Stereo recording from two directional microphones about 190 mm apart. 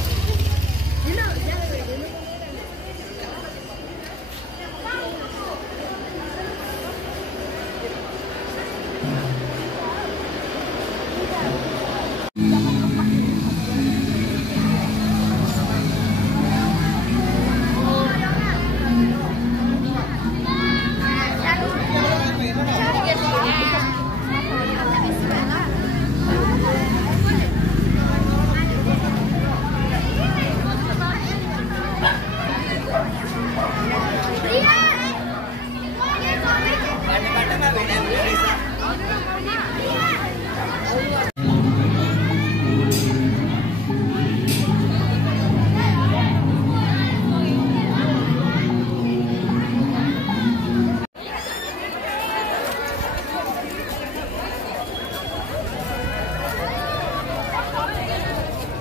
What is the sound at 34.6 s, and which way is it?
Children playing, 15° right (ahead or behind).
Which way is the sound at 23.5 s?
10° right (ahead or behind).